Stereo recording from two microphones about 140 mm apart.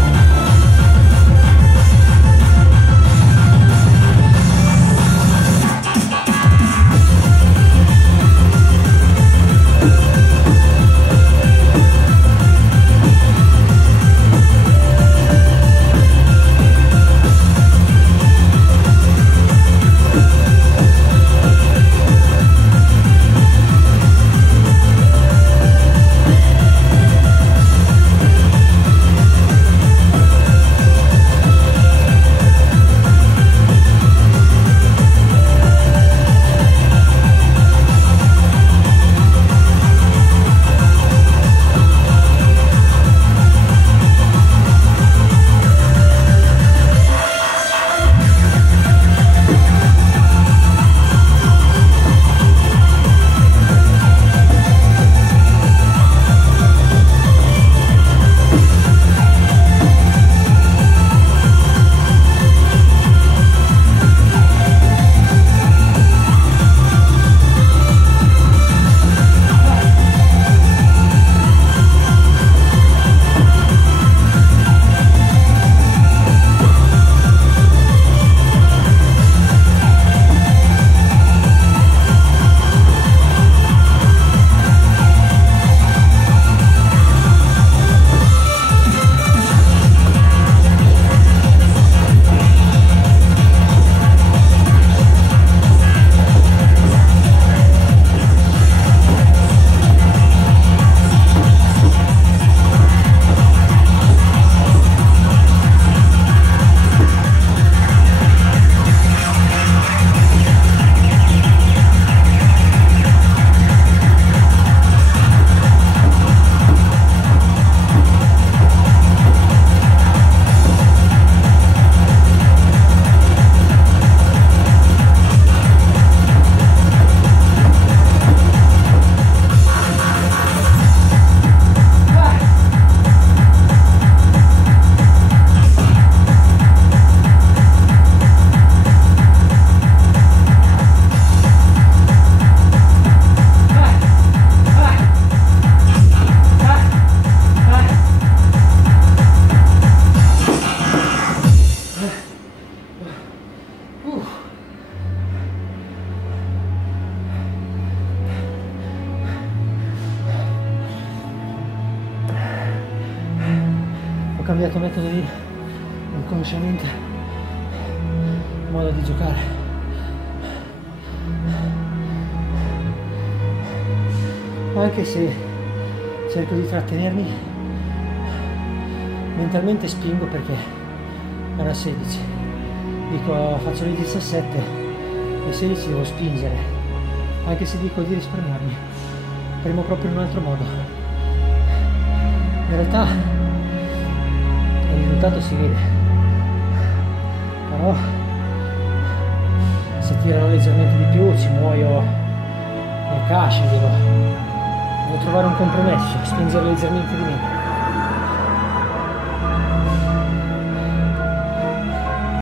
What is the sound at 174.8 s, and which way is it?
Speech, 30° right (ahead or behind).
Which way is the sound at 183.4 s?
35° right (ahead or behind).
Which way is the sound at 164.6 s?
35° right (ahead or behind).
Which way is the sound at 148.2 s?
50° right (ahead or behind).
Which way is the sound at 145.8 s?
50° right (ahead or behind).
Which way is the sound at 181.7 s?
35° right (ahead or behind).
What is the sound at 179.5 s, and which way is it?
Speech, 35° right (ahead or behind).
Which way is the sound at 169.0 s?
40° right (ahead or behind).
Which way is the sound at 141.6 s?
50° right (ahead or behind).